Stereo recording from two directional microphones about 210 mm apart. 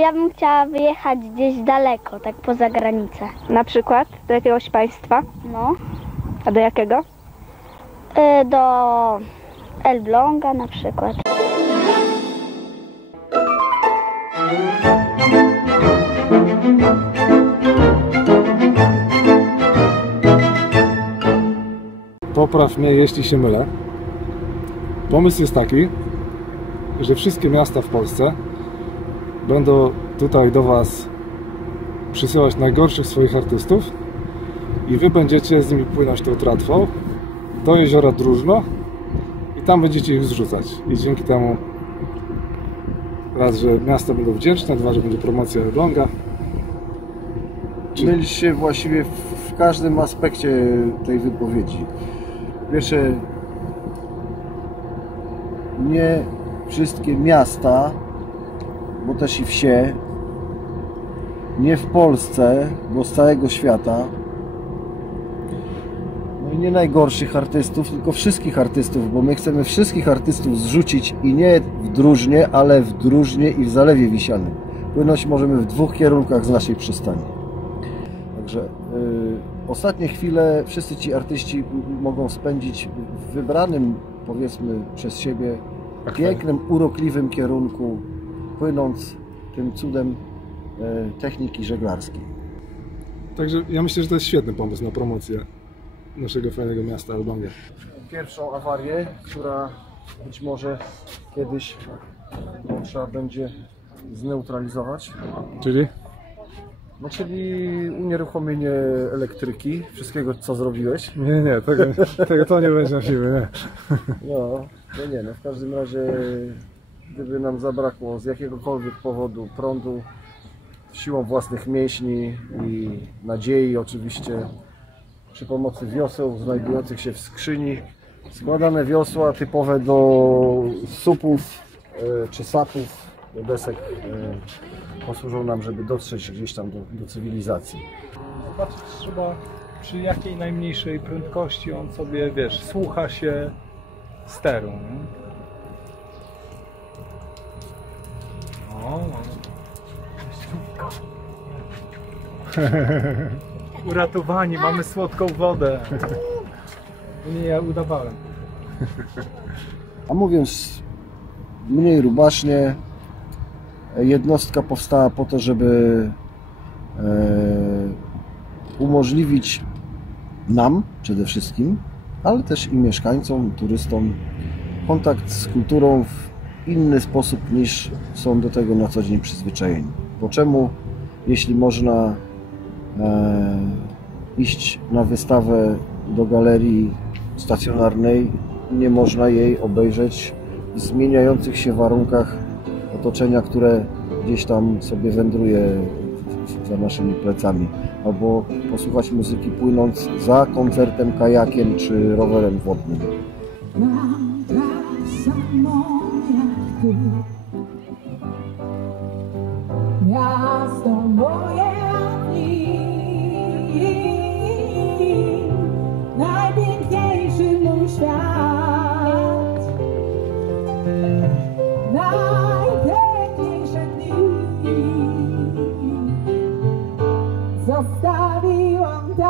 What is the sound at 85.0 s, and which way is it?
Speech, 15° left (ahead or behind).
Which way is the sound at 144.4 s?
Centre (ahead or behind).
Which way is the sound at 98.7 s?
25° right (ahead or behind).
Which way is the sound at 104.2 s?
10° right (ahead or behind).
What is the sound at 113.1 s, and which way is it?
Speech, 20° right (ahead or behind).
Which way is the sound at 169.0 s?
10° left (ahead or behind).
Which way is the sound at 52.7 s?
5° left (ahead or behind).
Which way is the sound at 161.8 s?
15° left (ahead or behind).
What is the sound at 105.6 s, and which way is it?
Speech, 25° right (ahead or behind).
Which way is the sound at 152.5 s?
10° right (ahead or behind).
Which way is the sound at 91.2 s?
15° left (ahead or behind).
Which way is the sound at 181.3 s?
10° left (ahead or behind).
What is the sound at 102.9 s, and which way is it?
Speech, 15° right (ahead or behind).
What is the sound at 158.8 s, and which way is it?
Speech, 20° right (ahead or behind).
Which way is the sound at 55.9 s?
10° left (ahead or behind).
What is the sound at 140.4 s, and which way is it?
Speech, centre (ahead or behind).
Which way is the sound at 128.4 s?
30° left (ahead or behind).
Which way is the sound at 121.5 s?
15° right (ahead or behind).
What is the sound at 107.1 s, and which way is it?
Speech, 15° right (ahead or behind).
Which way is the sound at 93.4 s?
30° left (ahead or behind).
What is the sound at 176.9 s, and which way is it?
Speech, 10° left (ahead or behind).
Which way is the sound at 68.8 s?
10° left (ahead or behind).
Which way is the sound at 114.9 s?
15° right (ahead or behind).